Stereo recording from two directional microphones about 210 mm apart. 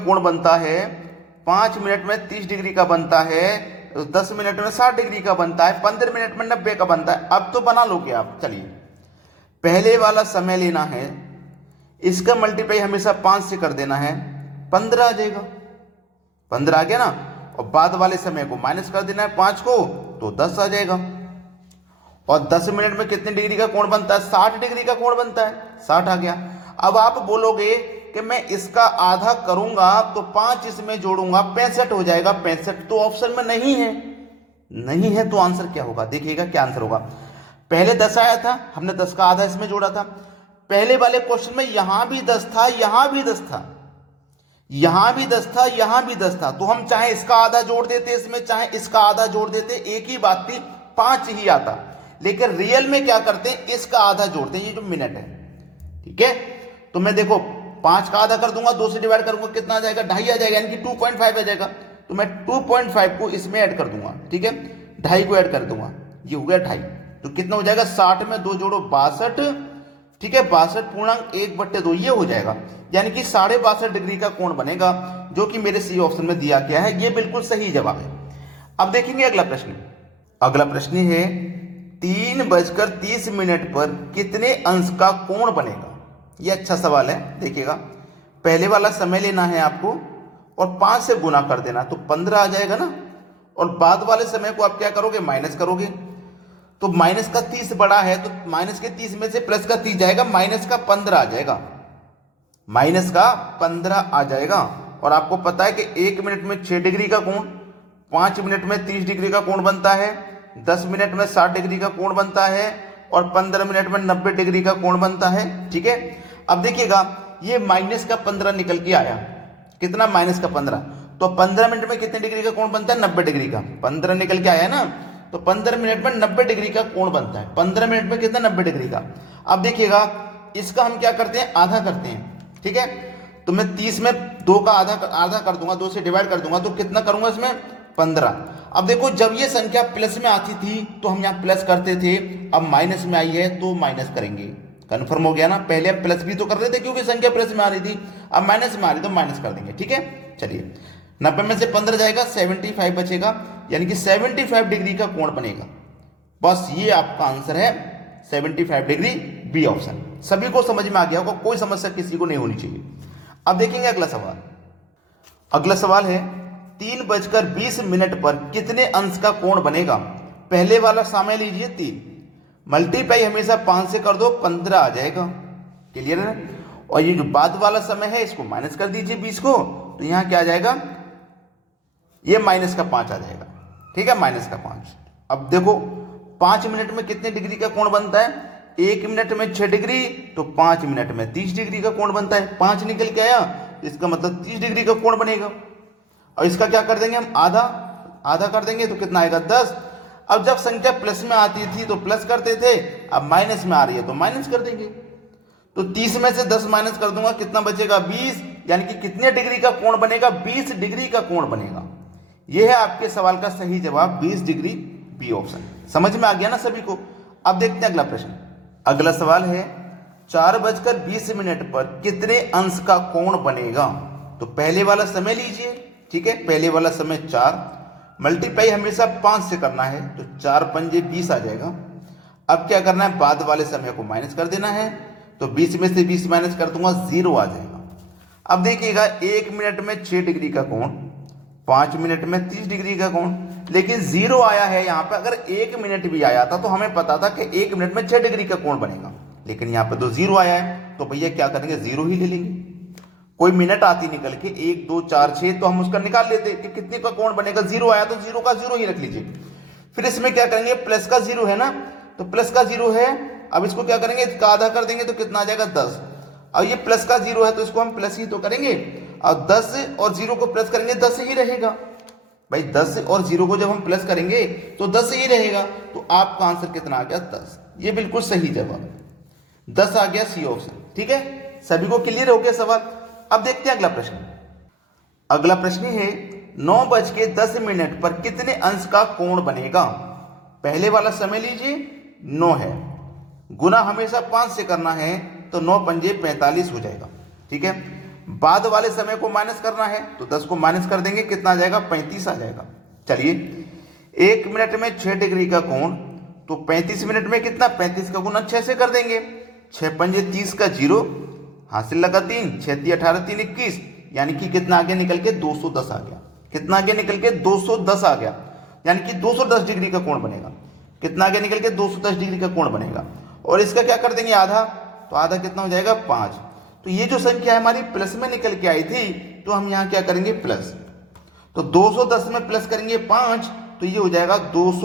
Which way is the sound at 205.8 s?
20° left (ahead or behind).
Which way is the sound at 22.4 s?
15° left (ahead or behind).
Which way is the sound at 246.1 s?
10° left (ahead or behind).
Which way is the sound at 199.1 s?
15° left (ahead or behind).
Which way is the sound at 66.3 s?
20° left (ahead or behind).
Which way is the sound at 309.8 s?
10° left (ahead or behind).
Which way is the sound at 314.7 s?
20° left (ahead or behind).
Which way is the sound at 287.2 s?
10° left (ahead or behind).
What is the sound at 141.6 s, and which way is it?
A man's voice, 20° left (ahead or behind).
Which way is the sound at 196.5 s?
20° left (ahead or behind).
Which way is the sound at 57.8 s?
15° left (ahead or behind).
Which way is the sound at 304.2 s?
5° left (ahead or behind).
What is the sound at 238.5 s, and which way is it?
A man's voice, 5° left (ahead or behind).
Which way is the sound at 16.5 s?
10° left (ahead or behind).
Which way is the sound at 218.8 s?
10° left (ahead or behind).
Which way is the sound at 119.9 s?
15° left (ahead or behind).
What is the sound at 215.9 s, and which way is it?
A man's voice, 15° left (ahead or behind).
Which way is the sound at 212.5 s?
10° left (ahead or behind).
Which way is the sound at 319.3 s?
15° left (ahead or behind).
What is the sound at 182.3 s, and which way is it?
Speech, 10° left (ahead or behind).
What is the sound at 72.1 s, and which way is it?
A man's voice, 20° left (ahead or behind).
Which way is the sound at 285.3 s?
15° left (ahead or behind).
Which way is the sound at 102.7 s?
15° left (ahead or behind).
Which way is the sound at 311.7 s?
5° left (ahead or behind).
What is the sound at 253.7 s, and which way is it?
Speech, 10° left (ahead or behind).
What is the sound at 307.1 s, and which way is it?
A man's voice, 5° left (ahead or behind).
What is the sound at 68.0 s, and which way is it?
Speech, 20° left (ahead or behind).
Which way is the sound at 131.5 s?
20° left (ahead or behind).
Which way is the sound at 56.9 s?
20° left (ahead or behind).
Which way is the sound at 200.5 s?
15° left (ahead or behind).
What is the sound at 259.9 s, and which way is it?
A man's voice, 20° left (ahead or behind).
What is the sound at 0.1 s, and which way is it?
A man's voice, 10° left (ahead or behind).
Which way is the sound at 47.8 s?
10° left (ahead or behind).